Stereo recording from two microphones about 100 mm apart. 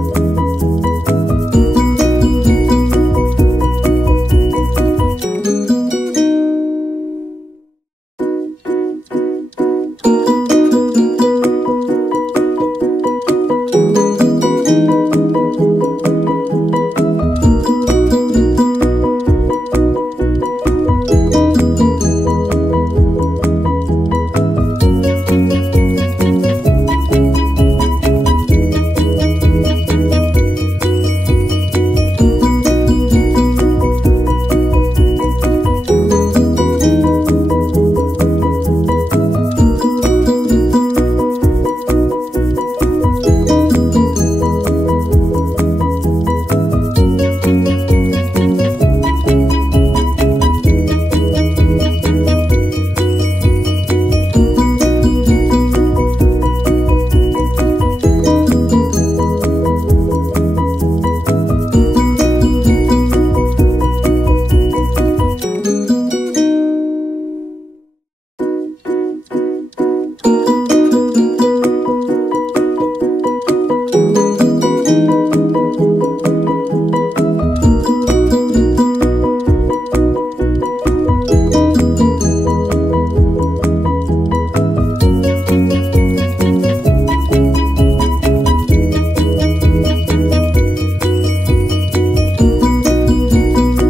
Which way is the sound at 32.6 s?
5° right (ahead or behind).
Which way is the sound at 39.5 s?
5° right (ahead or behind).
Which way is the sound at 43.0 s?
Centre (ahead or behind).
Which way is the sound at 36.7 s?
Centre (ahead or behind).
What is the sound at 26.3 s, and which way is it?
Music, centre (ahead or behind).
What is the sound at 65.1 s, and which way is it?
Music, centre (ahead or behind).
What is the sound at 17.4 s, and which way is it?
Music, 5° right (ahead or behind).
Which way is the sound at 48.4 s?
Centre (ahead or behind).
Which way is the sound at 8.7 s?
20° left (ahead or behind).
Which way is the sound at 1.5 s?
5° right (ahead or behind).